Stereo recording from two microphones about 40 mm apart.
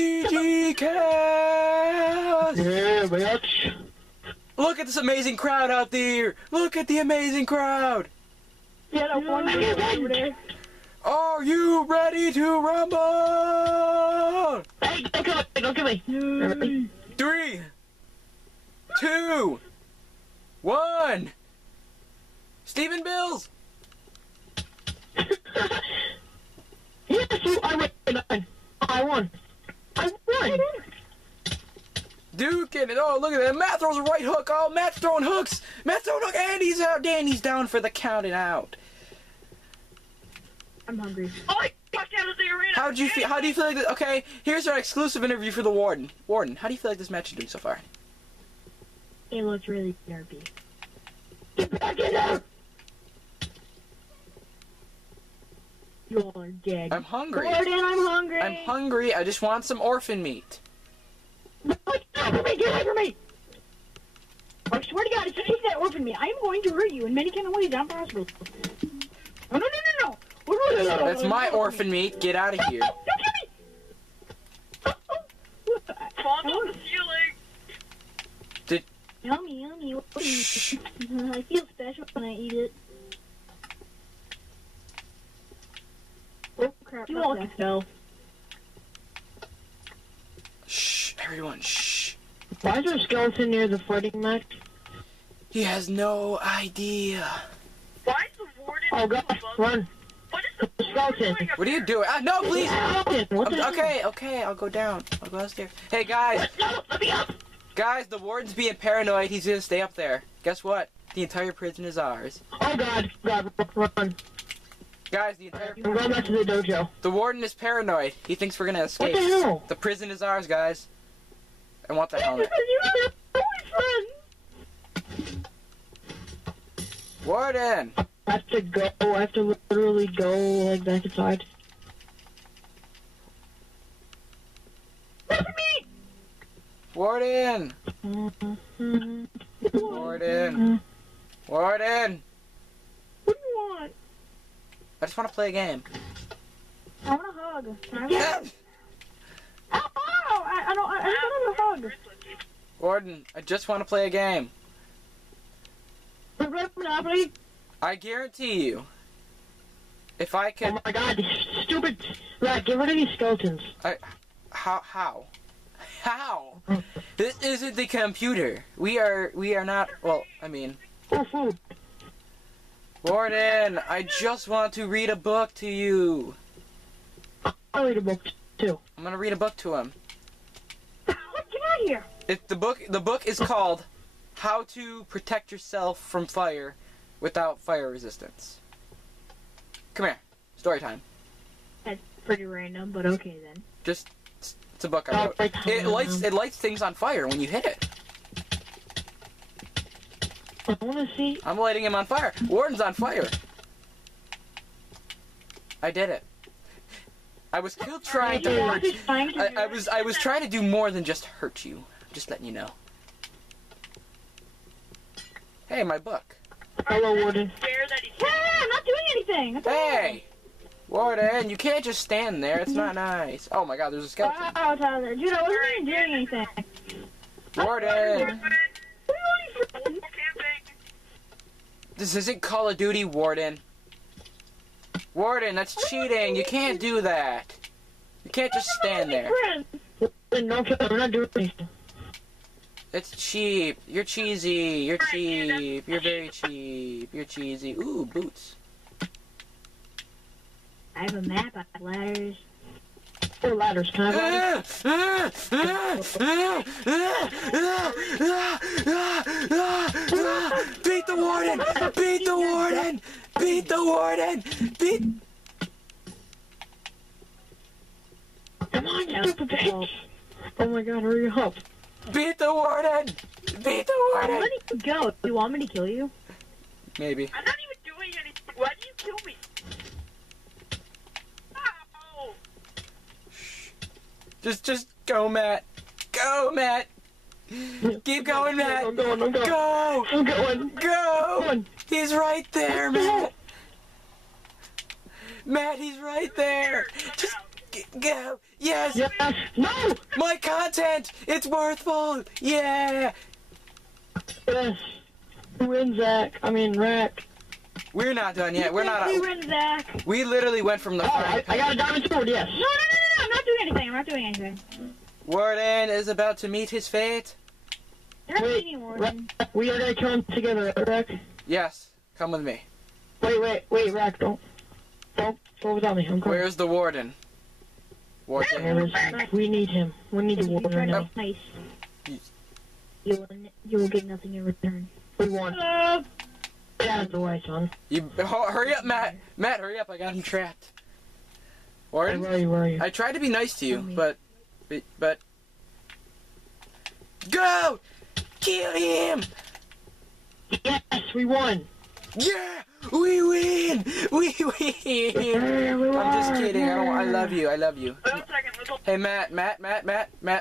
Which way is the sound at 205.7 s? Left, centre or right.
Centre.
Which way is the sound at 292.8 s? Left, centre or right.
Centre.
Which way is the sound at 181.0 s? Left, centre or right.
Centre.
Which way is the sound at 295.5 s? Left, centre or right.
Centre.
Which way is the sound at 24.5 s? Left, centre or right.
Centre.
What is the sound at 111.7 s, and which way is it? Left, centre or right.
Speech, centre.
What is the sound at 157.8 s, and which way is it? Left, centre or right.
Speech, centre.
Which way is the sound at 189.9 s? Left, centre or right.
Centre.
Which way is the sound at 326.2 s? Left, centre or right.
Centre.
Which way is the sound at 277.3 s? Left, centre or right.
Centre.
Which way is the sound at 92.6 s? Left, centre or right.
Centre.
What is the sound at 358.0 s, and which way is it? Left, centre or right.
Speech, centre.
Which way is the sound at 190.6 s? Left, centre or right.
Centre.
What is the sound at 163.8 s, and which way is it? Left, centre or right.
Speech, centre.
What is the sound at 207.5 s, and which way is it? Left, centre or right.
Speech, centre.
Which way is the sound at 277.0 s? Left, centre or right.
Centre.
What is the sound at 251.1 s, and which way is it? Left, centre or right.
Speech, centre.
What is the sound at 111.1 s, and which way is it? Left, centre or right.
Speech, centre.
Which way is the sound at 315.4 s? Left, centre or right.
Centre.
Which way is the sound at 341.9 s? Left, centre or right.
Centre.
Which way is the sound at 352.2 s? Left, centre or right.
Centre.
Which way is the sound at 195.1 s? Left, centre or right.
Centre.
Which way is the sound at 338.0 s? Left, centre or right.
Centre.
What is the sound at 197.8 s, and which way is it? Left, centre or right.
Typing, centre.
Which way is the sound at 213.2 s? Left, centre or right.
Right.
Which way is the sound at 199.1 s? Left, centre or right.
Centre.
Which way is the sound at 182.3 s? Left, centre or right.
Centre.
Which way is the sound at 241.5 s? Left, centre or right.
Centre.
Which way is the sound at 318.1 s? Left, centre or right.
Centre.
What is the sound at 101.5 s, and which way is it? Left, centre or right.
Speech, centre.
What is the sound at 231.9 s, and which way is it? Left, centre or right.
Speech, centre.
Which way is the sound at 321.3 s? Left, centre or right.
Centre.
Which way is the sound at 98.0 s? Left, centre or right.
Centre.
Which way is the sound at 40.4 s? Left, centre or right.
Centre.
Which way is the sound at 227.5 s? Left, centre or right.
Centre.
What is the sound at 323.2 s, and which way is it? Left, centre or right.
A man's voice, centre.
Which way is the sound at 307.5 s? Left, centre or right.
Centre.